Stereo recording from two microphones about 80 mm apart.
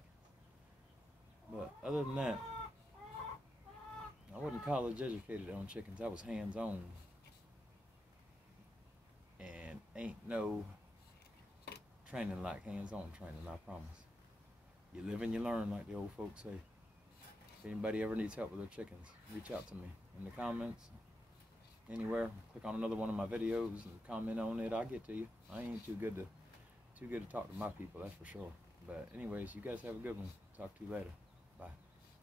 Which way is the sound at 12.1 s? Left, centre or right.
Centre.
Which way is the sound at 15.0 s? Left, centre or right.
Centre.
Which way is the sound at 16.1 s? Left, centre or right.
Centre.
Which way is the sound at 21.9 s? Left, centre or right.
Centre.